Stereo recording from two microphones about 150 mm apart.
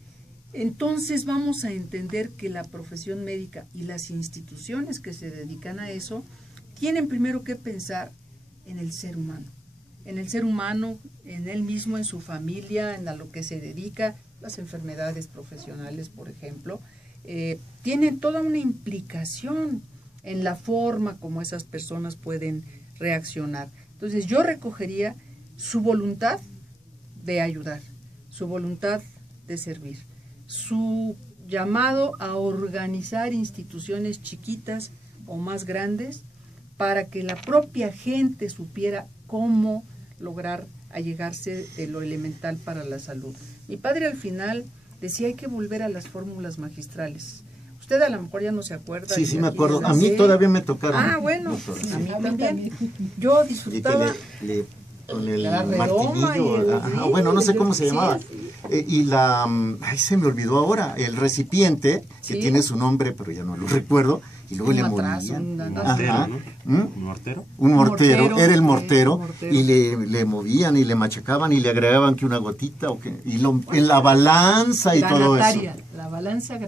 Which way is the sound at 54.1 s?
Centre (ahead or behind).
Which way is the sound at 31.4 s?
10° right (ahead or behind).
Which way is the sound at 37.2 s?
5° left (ahead or behind).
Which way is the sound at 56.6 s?
20° left (ahead or behind).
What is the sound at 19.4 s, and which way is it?
A woman's voice, 5° right (ahead or behind).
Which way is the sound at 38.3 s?
5° right (ahead or behind).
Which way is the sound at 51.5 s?
5° left (ahead or behind).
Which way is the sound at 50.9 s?
10° right (ahead or behind).